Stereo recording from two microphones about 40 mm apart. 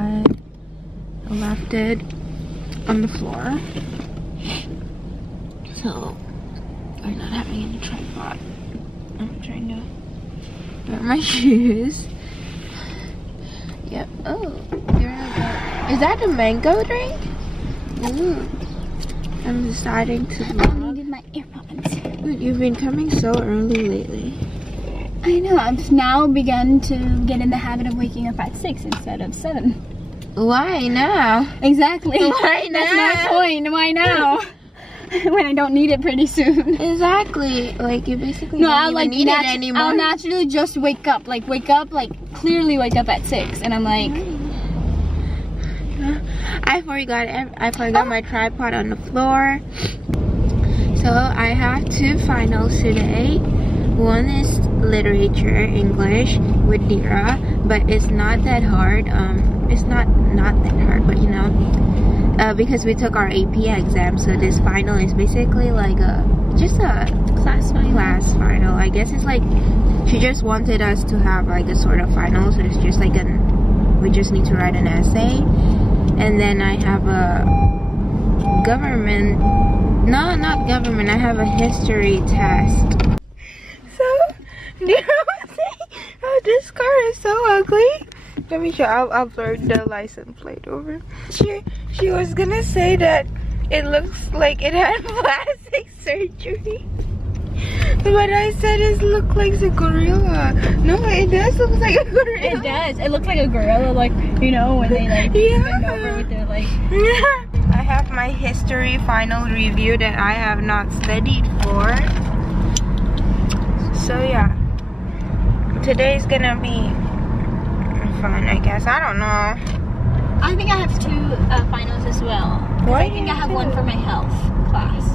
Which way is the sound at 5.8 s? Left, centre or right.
Right.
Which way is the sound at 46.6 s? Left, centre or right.
Right.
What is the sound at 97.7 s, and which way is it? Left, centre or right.
Speech, centre.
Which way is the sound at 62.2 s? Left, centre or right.
Centre.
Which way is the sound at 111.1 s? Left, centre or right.
Right.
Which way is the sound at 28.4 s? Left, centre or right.
Left.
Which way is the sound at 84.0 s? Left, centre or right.
Right.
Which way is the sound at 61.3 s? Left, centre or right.
Right.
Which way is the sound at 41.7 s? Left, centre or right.
Centre.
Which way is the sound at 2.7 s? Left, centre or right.
Right.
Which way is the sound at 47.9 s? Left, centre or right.
Centre.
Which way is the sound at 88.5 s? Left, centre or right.
Right.